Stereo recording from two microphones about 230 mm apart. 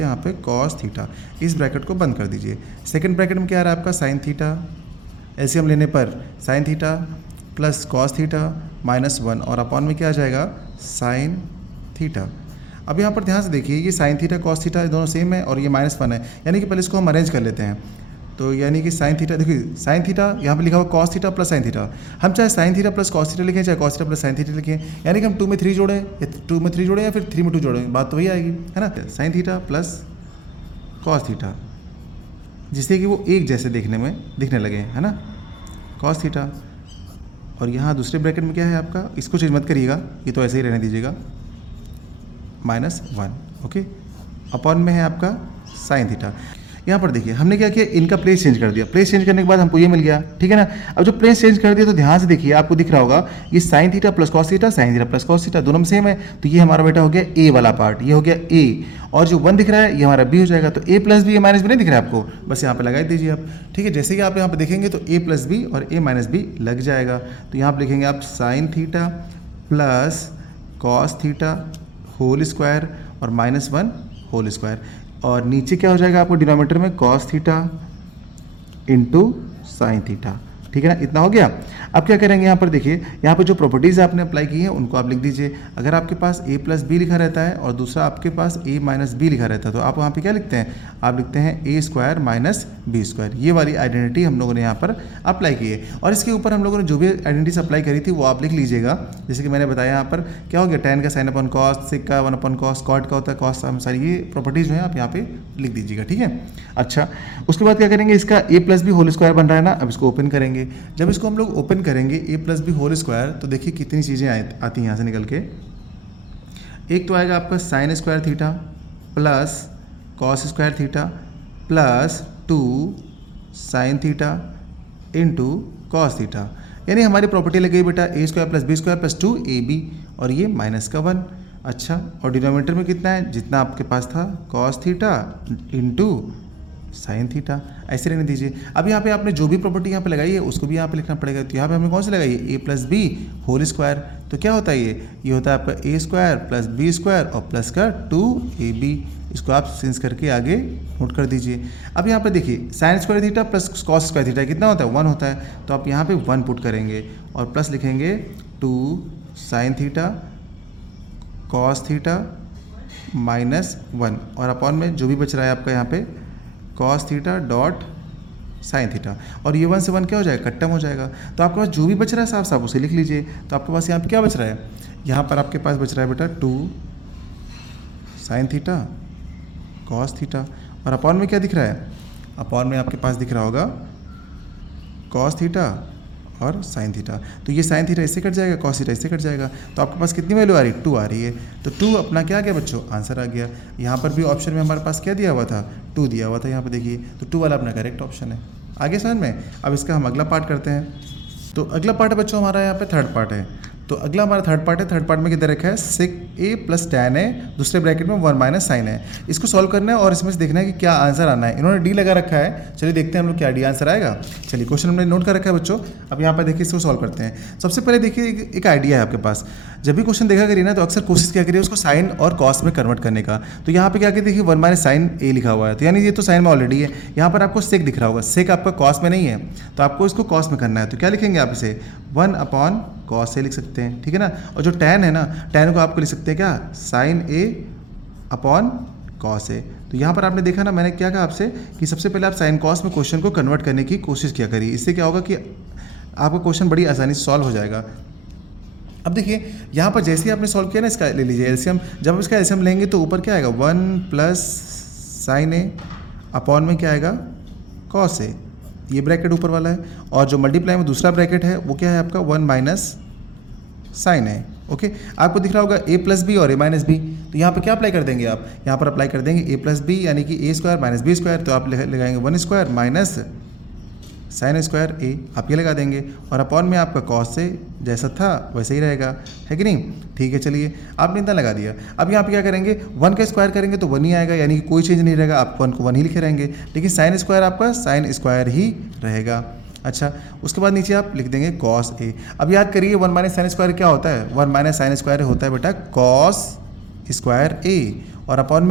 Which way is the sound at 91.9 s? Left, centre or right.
Right.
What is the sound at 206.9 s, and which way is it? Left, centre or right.
A man's voice, right.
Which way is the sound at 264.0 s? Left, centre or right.
Right.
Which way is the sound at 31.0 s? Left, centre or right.
Right.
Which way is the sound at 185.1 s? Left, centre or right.
Right.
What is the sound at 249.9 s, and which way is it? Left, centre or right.
A man's voice, right.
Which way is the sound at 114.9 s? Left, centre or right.
Right.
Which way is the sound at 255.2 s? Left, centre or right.
Right.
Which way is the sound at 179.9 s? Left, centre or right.
Right.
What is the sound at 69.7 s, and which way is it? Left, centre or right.
A man's voice, right.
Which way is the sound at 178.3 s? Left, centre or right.
Right.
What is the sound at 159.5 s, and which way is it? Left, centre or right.
A man's voice, right.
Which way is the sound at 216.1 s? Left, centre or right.
Right.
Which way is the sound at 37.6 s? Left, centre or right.
Right.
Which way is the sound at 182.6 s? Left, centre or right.
Right.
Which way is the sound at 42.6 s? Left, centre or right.
Right.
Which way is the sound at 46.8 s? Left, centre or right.
Right.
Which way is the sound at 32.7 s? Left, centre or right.
Right.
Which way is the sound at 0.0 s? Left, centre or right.
Right.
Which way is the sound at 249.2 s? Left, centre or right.
Right.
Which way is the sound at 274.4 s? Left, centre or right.
Right.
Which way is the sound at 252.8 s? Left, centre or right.
Right.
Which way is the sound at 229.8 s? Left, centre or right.
Right.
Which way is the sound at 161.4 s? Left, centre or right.
Right.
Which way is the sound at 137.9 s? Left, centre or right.
Right.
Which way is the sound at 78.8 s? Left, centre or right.
Right.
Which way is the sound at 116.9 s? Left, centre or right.
Right.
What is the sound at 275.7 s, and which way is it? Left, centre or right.
Speech, right.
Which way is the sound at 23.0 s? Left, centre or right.
Right.